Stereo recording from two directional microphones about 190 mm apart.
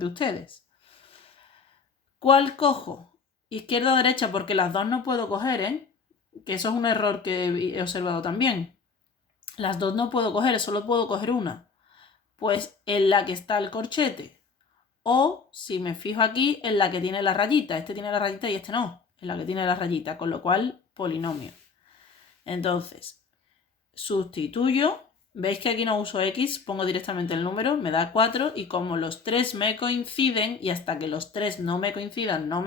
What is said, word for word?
de ustedes. ¿Cuál cojo? Izquierda o derecha, porque las dos no puedo coger, ¿eh? Que eso es un error que he observado también. Las dos no puedo coger, solo puedo coger una. Pues en la que está el corchete. O, si me fijo aquí, en la que tiene la rayita. Este tiene la rayita y este no. En la que tiene la rayita, con lo cual, polinomio. Entonces, sustituyo. ¿Veis que aquí no uso X? Pongo directamente el número, me da cuatro. Y como los tres me coinciden, y hasta que los tres no me coincidan, no me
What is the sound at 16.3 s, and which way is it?
Speech, 25° left (ahead or behind).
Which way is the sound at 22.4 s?
30° left (ahead or behind).